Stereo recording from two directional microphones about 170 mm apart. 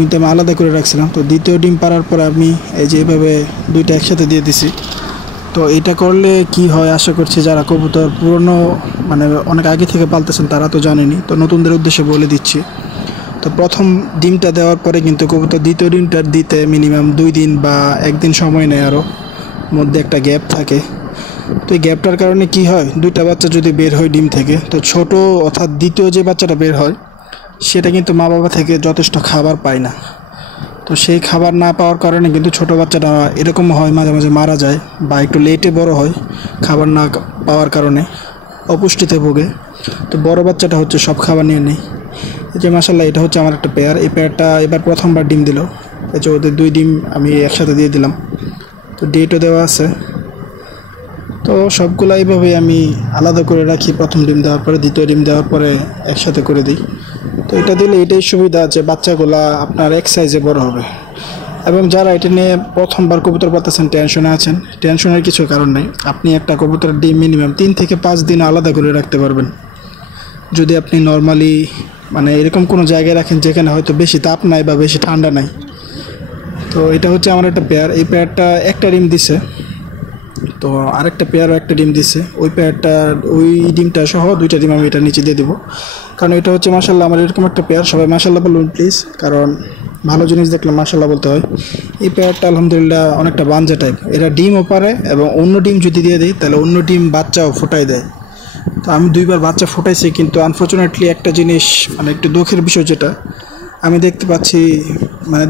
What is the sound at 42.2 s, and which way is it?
Speech, 50° left (ahead or behind).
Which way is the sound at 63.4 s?
50° left (ahead or behind).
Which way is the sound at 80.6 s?
55° left (ahead or behind).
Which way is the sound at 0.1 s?
55° left (ahead or behind).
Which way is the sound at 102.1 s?
60° left (ahead or behind).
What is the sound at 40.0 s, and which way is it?
Speech, 45° left (ahead or behind).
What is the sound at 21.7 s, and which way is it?
Speech, 60° left (ahead or behind).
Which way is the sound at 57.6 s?
55° left (ahead or behind).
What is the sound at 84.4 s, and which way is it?
Speech, 50° left (ahead or behind).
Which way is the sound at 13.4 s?
60° left (ahead or behind).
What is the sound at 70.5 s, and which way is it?
Speech, 60° left (ahead or behind).